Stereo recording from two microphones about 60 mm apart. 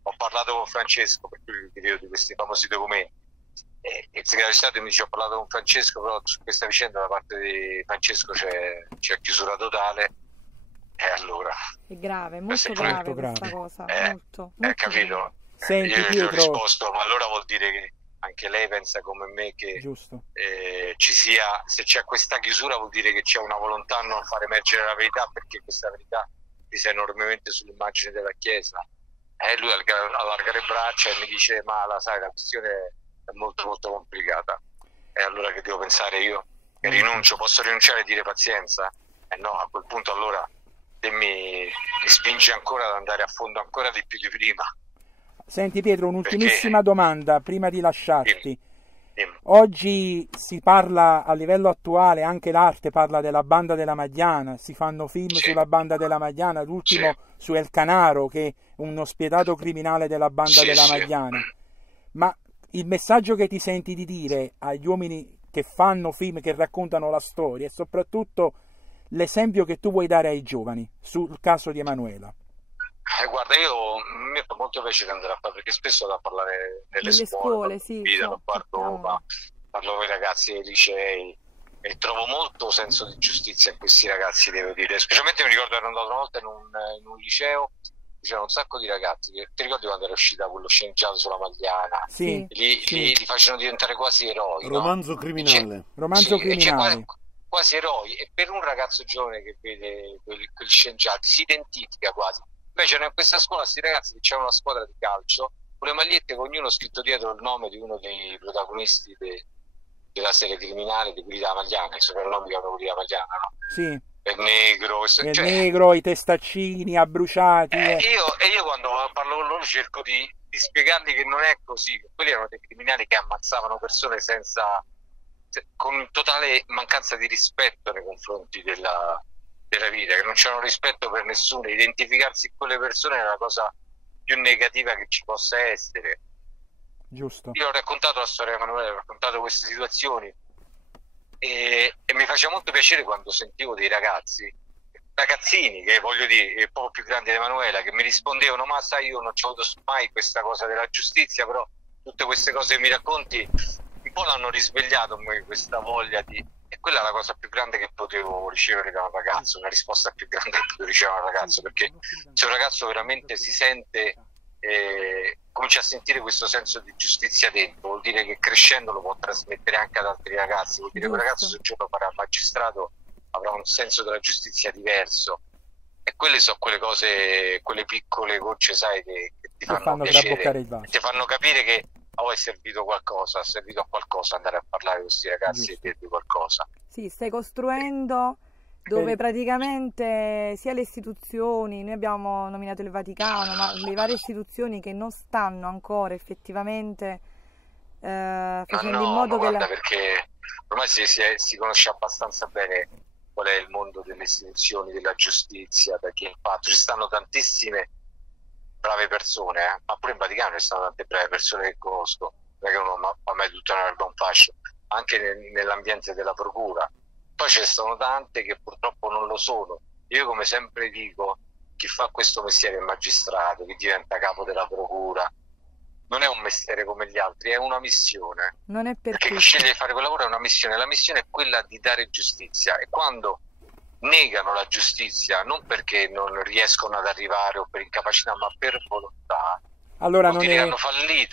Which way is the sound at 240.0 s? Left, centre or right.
Right.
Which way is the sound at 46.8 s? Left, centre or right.
Right.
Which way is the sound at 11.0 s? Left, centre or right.
Right.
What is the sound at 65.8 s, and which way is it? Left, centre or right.
Speech, right.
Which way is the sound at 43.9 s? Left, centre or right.
Right.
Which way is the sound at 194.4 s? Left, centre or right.
Right.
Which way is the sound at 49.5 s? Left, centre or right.
Right.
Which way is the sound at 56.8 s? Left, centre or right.
Right.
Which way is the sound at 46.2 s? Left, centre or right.
Right.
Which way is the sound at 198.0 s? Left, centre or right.
Right.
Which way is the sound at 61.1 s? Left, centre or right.
Right.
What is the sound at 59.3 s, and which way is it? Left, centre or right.
Speech, right.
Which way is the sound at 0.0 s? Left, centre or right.
Right.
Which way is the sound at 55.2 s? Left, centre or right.
Right.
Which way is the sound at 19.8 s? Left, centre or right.
Right.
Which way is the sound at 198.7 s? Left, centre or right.
Centre.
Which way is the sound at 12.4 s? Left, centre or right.
Right.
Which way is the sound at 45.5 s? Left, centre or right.
Right.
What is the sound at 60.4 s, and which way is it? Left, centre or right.
A man's voice, right.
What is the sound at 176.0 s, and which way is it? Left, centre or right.
Speech, centre.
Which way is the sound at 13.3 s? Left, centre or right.
Right.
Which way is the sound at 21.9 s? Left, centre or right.
Right.